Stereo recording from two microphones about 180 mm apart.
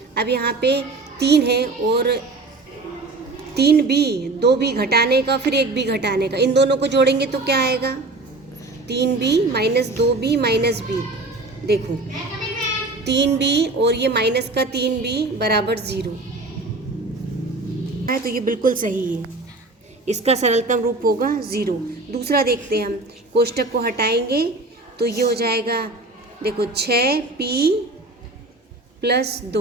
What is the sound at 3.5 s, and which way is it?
A woman's voice, 65° right (ahead or behind).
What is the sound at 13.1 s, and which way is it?
A woman's voice, 70° right (ahead or behind).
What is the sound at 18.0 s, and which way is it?
A woman's voice, 50° right (ahead or behind).